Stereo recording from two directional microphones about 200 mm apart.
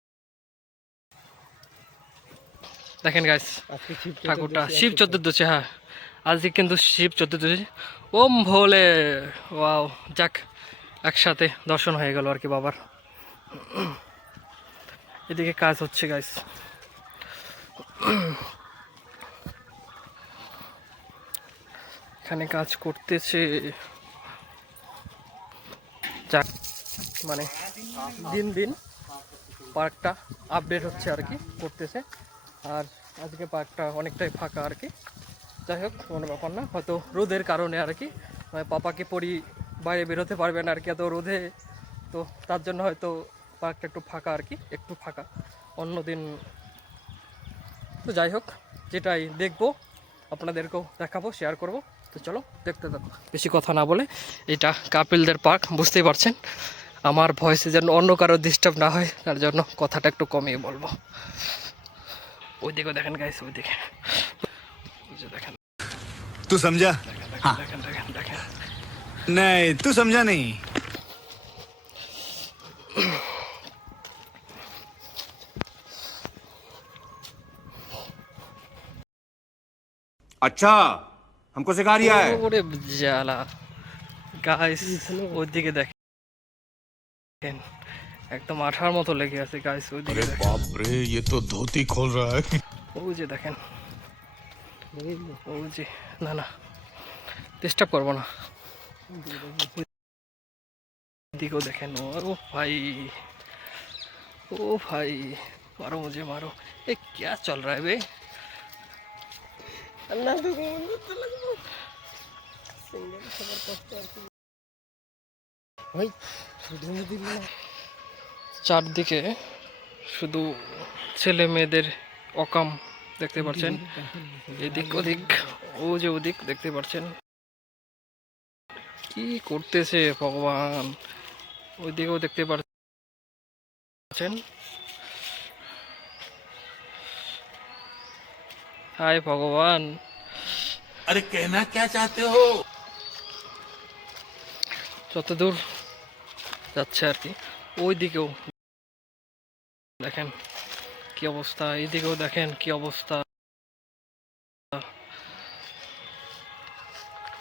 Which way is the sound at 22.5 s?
10° right (ahead or behind).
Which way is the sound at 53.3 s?
45° right (ahead or behind).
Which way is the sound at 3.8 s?
10° left (ahead or behind).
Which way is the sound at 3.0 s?
5° right (ahead or behind).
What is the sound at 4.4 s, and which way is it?
Speech, 5° right (ahead or behind).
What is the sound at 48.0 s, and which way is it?
Speech, 20° right (ahead or behind).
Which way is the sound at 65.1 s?
10° right (ahead or behind).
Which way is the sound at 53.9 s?
10° right (ahead or behind).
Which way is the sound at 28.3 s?
15° right (ahead or behind).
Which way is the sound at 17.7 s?
15° right (ahead or behind).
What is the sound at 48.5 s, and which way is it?
Speech, 5° right (ahead or behind).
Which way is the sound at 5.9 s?
10° right (ahead or behind).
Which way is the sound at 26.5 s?
50° right (ahead or behind).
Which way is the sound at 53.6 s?
30° right (ahead or behind).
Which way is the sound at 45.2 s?
10° right (ahead or behind).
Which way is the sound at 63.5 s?
10° right (ahead or behind).